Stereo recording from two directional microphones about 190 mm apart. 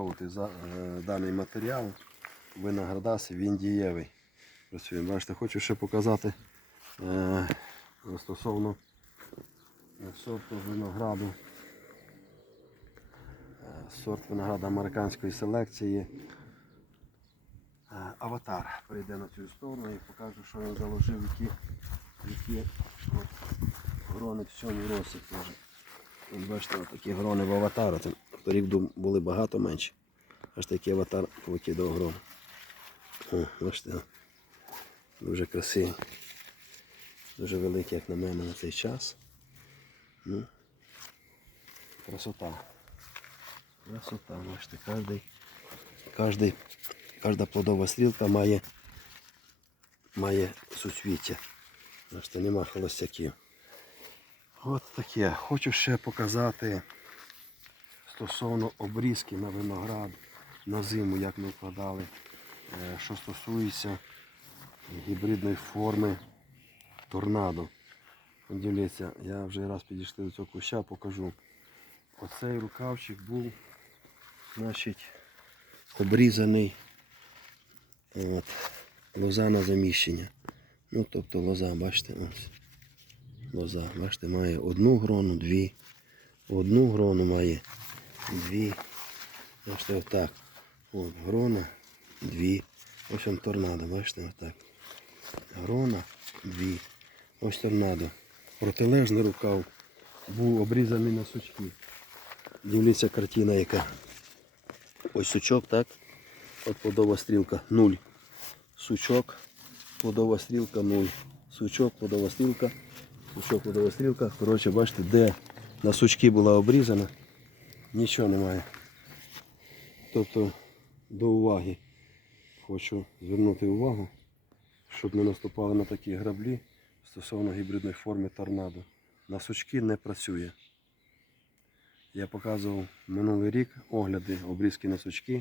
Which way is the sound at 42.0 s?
25° left (ahead or behind).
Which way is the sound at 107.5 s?
35° left (ahead or behind).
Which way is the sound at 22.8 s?
20° left (ahead or behind).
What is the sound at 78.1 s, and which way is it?
Speech, 40° right (ahead or behind).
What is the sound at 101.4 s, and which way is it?
Speech, 20° right (ahead or behind).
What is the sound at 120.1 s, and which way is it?
Speech, 30° left (ahead or behind).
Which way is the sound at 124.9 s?
15° left (ahead or behind).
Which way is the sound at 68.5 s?
15° right (ahead or behind).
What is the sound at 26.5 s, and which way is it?
Speech, 15° left (ahead or behind).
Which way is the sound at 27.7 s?
30° left (ahead or behind).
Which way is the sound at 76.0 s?
60° right (ahead or behind).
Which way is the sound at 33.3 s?
35° left (ahead or behind).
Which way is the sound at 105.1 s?
45° left (ahead or behind).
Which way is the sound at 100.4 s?
30° right (ahead or behind).